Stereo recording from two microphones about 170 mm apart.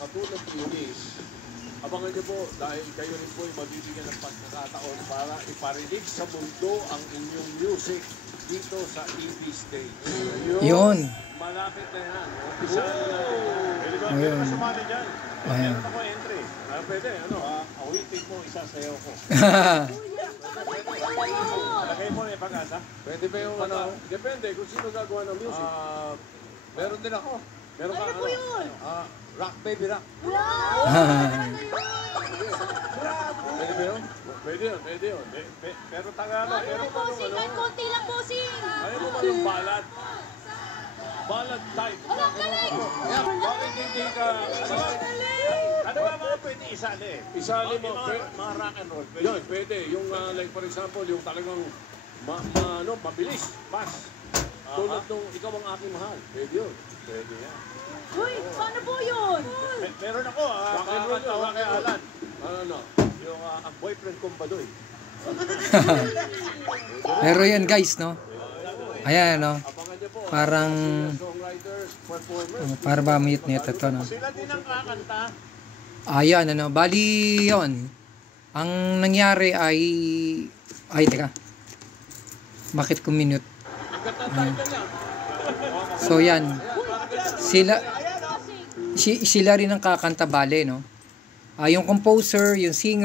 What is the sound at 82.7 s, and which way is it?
Speech, 5° right (ahead or behind).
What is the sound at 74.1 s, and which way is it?
Speech, 35° left (ahead or behind).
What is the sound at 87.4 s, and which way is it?
Speech, 5° right (ahead or behind).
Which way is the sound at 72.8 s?
5° left (ahead or behind).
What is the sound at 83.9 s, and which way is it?
Speech, 30° left (ahead or behind).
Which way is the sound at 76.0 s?
5° right (ahead or behind).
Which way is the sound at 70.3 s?
5° left (ahead or behind).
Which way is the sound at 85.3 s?
30° left (ahead or behind).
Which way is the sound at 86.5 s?
25° left (ahead or behind).